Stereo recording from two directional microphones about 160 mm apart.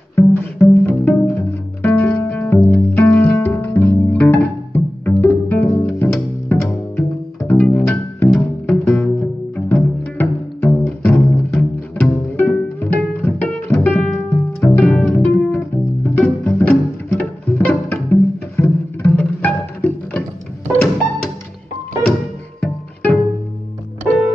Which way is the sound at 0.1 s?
10° left (ahead or behind).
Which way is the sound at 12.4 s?
10° left (ahead or behind).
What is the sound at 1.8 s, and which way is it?
Music, 10° left (ahead or behind).